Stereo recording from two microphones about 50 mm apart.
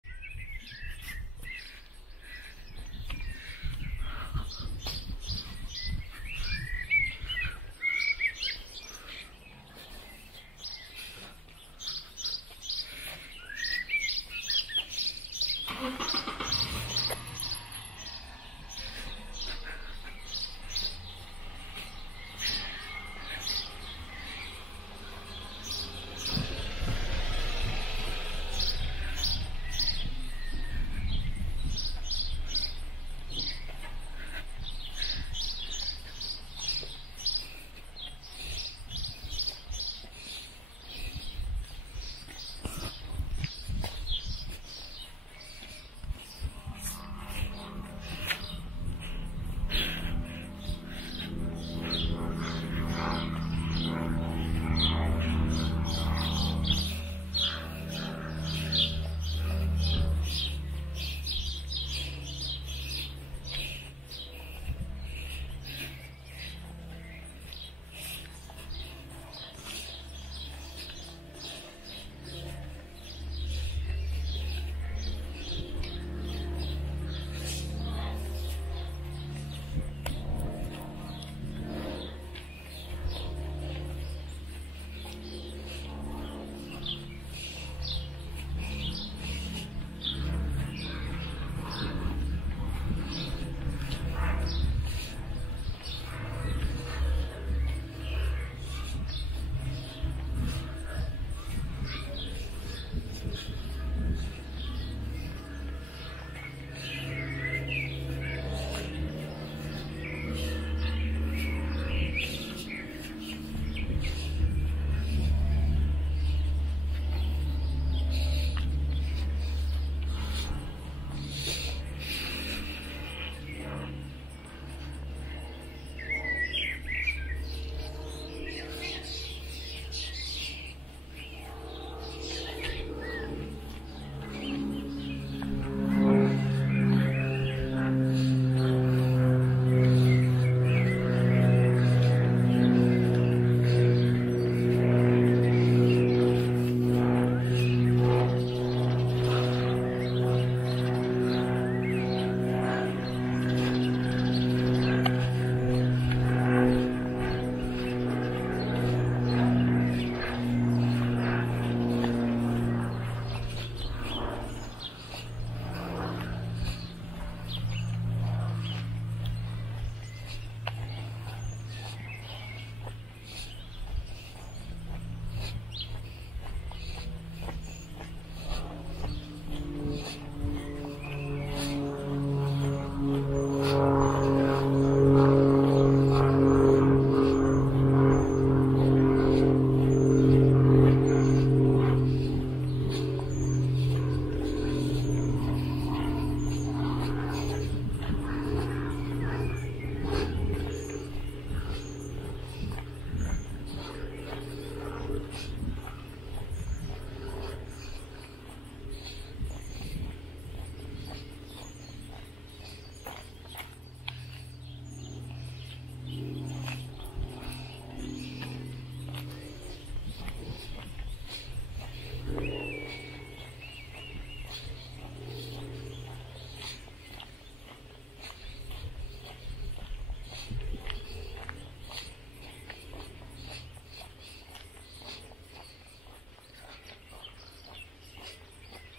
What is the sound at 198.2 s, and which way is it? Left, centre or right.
Music, centre.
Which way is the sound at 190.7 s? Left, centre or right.
Left.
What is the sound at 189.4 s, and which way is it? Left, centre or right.
Vehicle, centre.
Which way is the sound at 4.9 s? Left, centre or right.
Right.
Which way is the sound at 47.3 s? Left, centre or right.
Right.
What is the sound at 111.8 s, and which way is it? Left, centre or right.
Music, centre.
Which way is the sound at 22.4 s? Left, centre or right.
Right.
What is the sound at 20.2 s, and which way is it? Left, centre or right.
Squawk, left.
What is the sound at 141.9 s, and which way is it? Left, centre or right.
Music, centre.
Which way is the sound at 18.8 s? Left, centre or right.
Right.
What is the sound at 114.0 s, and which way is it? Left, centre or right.
Music, right.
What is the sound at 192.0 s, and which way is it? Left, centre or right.
Music, right.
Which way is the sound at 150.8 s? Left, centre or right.
Centre.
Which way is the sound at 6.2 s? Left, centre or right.
Right.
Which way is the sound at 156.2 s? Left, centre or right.
Centre.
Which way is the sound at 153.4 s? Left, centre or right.
Right.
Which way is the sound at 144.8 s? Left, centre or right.
Centre.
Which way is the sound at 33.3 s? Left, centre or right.
Right.